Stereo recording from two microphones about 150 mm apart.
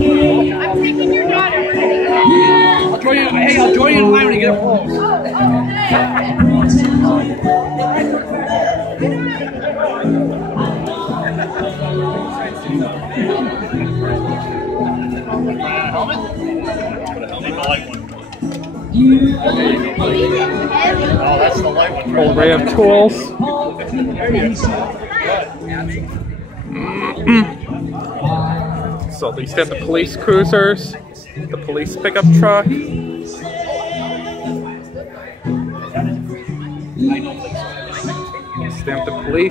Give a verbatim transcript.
I'm taking your daughter. I'll join you. Hey, I'll join you in line when you get up close. Helmet? Put a helmet, the light one. Oh, that's the light one. Full array of tools. Mm-hmm. So these have the police cruisers, the police pickup truck. Stamp the police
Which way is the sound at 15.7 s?
45° right (ahead or behind).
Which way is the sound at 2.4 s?
90° right.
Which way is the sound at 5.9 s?
90° right.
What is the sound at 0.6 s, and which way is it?
Music, 30° right (ahead or behind).